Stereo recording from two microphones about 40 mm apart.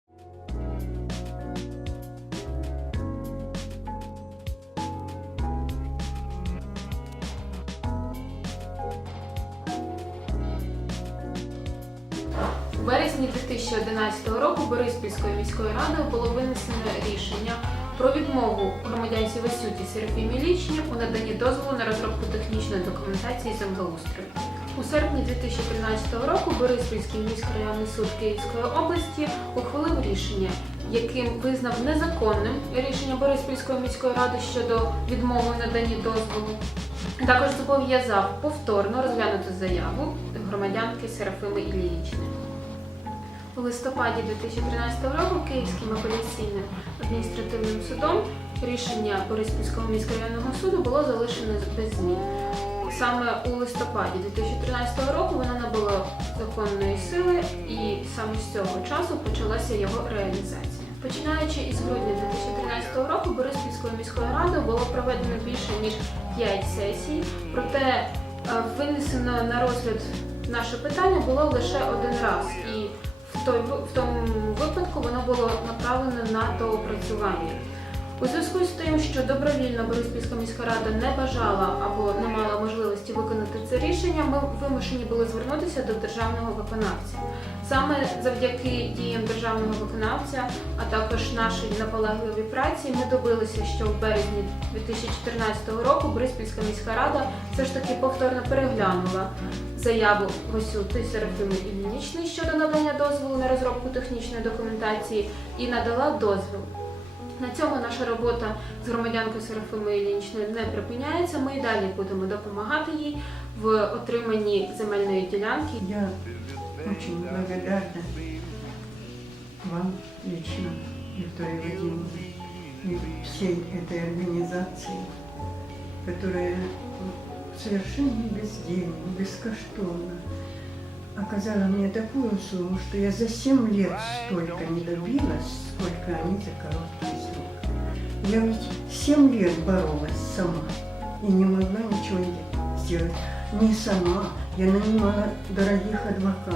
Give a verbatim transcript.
У березні дві тисячі одинадцятого року Бориспільською міською радою було винесено рішення про відмову громадянці Васюті Серафімі Іллічні у наданні дозволу на розробку технічної документації землеустрою. У серпні дві тисячі тринадцятого року Бориспільський міськрайонний суд Київської області ухвалив рішення, яким визнав незаконним рішення Бориспільської міської ради щодо відмови у наданні дозволу. Також зобов'язав повторно розглянути заяву громадянки Серафіми Іллічни. У листопаді дві тисячі тринадцятого року Київським апеляційним адміністративним судом рішення Бориспільського міськрайонного суду було залишено без змін. Саме у листопаді дві тисячі тринадцятого року воно набуло законної сили, і саме з цього часу почалася його реалізація. Починаючи із грудня дві тисячі тринадцятого року Бориспільською міською радою було проведено більше ніж п'ять сесій, проте винесено на розгляд наше питання було лише один раз, і в, той, в тому випадку воно було направлено на доопрацювання. У зв'язку з тим, що добровільно Бориспільська міська рада не бажала або не мала можливості виконати це рішення, ми вимушені були звернутися до державного виконавця. Саме завдяки діям державного виконавця, а також нашій наполегливій праці, ми добилися, що в березні дві тисячі чотирнадцятого року Бориспільська міська рада все ж таки повторно переглянула заяву Васюти Серафіми Іллічної щодо надання дозволу на розробку технічної документації і надала дозвіл. На цьому наша робота з громадянкою Серафімою Іллічною не припиняється. Ми і далі будемо допомагати їй в отриманні земельної ділянки. Я дуже благодарна вам лично, Виктория Вадимовна, и всей этой организации, которая совершенно бездельно, бескоштовно оказала мне такую сумму, что я за семь лет столько не добилась, сколько они за короткий срок. Я ведь семь лет боролась сама и не могла ничего сделать. Не сама, я нанимала дорогих адвокатов.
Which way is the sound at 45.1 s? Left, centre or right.
Right.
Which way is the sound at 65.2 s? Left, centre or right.
Centre.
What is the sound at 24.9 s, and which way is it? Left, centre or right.
A woman's voice, centre.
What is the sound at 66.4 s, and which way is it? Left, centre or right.
A woman's voice, centre.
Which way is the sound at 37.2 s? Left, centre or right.
Centre.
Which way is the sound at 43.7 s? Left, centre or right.
Centre.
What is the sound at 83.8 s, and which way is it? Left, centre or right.
A woman's voice, centre.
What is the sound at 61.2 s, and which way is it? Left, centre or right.
A woman's voice, centre.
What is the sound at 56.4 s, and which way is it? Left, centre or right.
A woman's voice, centre.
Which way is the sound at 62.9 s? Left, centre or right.
Centre.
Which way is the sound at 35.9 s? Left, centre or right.
Centre.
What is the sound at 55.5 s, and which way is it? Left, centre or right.
Music, centre.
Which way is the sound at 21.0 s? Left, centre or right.
Centre.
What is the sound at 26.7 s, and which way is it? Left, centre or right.
A woman's voice, centre.